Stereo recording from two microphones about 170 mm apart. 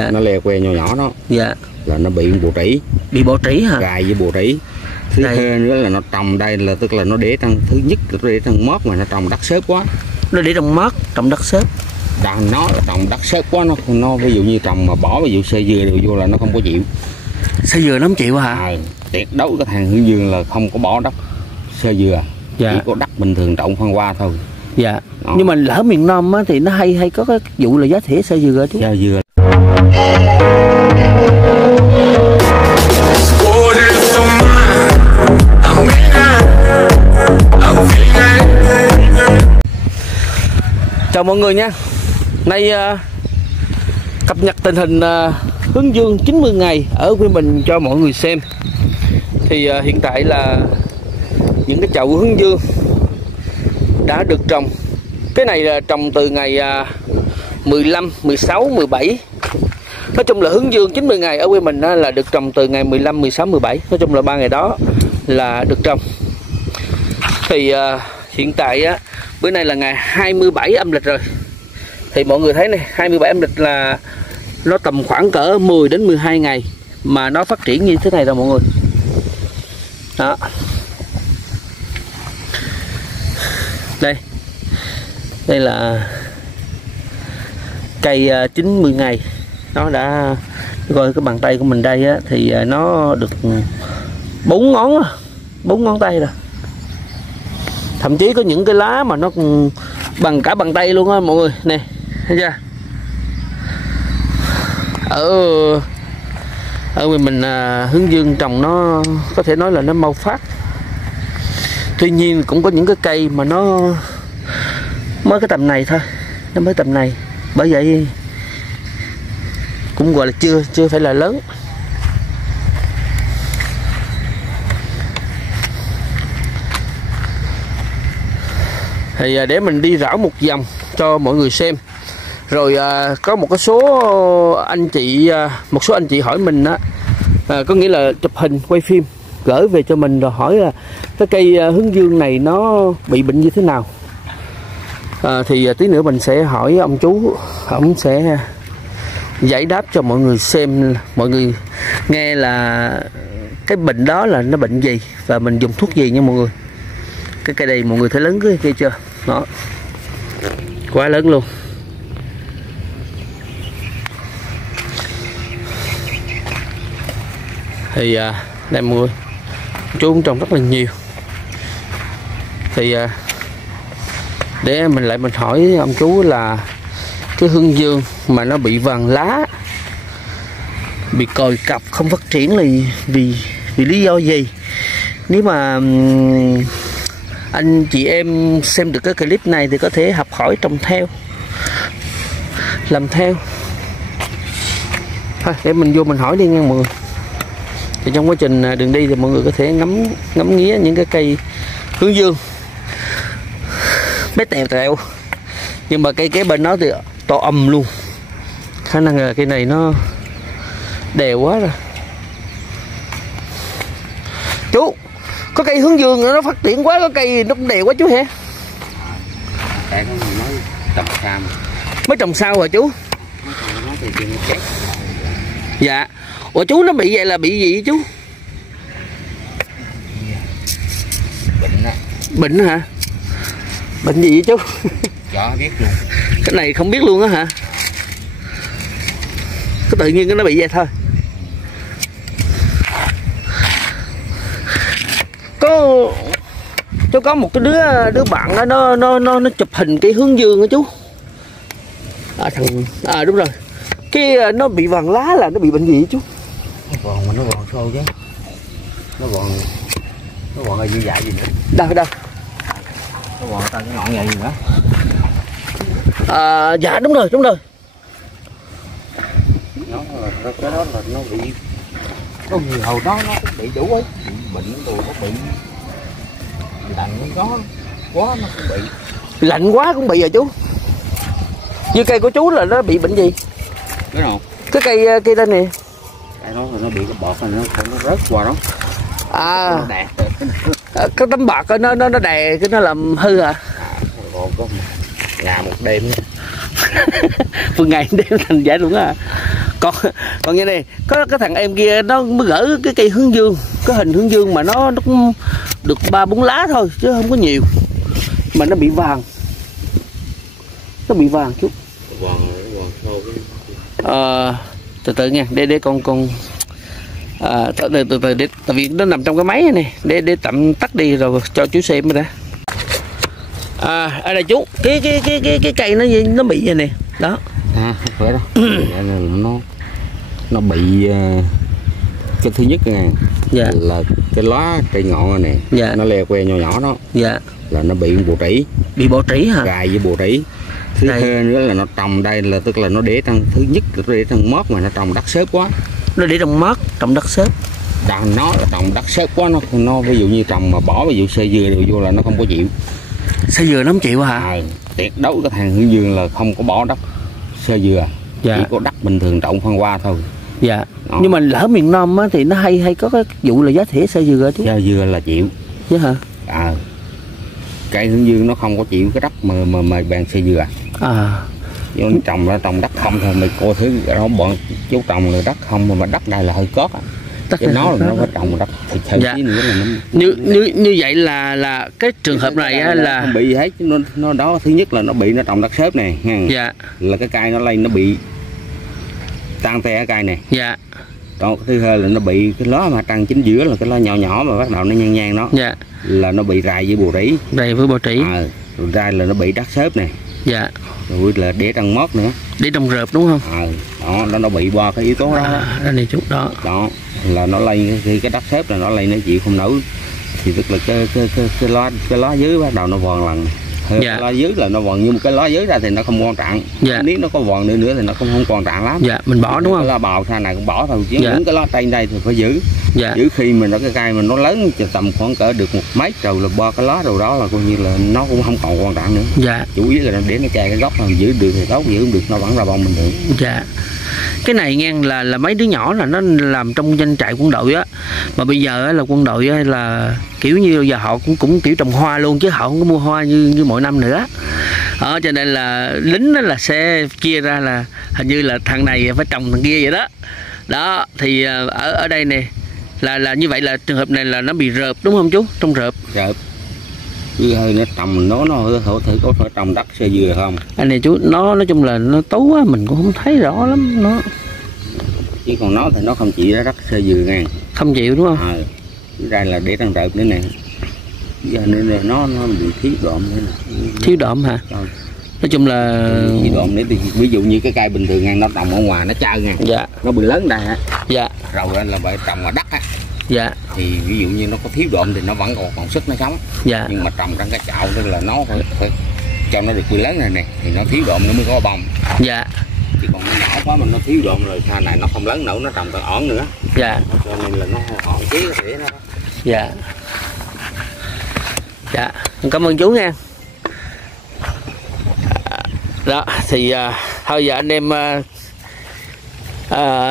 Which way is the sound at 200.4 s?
10° left (ahead or behind).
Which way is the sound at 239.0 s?
65° left (ahead or behind).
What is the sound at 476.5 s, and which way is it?
Speech, 55° right (ahead or behind).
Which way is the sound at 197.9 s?
10° left (ahead or behind).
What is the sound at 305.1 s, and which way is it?
Speech, 5° right (ahead or behind).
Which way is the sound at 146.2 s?
15° left (ahead or behind).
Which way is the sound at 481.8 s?
75° left (ahead or behind).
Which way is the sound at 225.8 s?
10° left (ahead or behind).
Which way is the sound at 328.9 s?
40° right (ahead or behind).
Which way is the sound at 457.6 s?
35° right (ahead or behind).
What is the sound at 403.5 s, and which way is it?
Speech, 45° right (ahead or behind).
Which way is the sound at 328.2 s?
40° right (ahead or behind).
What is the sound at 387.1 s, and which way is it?
Speech, 40° right (ahead or behind).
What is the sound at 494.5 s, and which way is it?
Speech, 50° left (ahead or behind).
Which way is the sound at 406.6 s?
40° right (ahead or behind).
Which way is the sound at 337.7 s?
45° right (ahead or behind).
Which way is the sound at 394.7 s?
45° right (ahead or behind).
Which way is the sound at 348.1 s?
50° right (ahead or behind).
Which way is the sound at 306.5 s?
10° left (ahead or behind).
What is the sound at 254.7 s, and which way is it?
Speech, 15° left (ahead or behind).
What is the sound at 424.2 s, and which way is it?
Speech, 40° right (ahead or behind).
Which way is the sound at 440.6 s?
Centre (ahead or behind).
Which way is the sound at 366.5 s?
45° right (ahead or behind).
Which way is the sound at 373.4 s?
35° right (ahead or behind).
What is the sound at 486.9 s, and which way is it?
Speech, 70° left (ahead or behind).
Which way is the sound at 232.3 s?
10° left (ahead or behind).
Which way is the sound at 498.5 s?
65° left (ahead or behind).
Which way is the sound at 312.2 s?
60° right (ahead or behind).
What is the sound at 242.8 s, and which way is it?
Dog, 15° right (ahead or behind).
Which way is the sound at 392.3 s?
50° right (ahead or behind).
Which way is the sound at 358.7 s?
40° right (ahead or behind).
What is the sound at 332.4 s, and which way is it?
Speech, 35° right (ahead or behind).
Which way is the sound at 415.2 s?
55° right (ahead or behind).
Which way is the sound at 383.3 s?
40° right (ahead or behind).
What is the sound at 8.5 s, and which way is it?
Speech, 40° right (ahead or behind).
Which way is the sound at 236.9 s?
5° left (ahead or behind).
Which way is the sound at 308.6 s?
15° right (ahead or behind).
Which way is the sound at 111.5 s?
15° left (ahead or behind).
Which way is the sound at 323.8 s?
Centre (ahead or behind).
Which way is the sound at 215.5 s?
20° left (ahead or behind).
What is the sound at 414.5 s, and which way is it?
Speech, 45° right (ahead or behind).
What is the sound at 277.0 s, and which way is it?
Speech, 40° left (ahead or behind).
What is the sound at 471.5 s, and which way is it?
Speech, 40° right (ahead or behind).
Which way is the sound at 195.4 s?
20° left (ahead or behind).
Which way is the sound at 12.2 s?
50° right (ahead or behind).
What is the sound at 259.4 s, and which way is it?
Speech, 25° left (ahead or behind).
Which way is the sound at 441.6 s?
15° left (ahead or behind).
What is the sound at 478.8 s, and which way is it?
Speech, 65° right (ahead or behind).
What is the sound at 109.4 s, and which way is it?
Speech, 15° left (ahead or behind).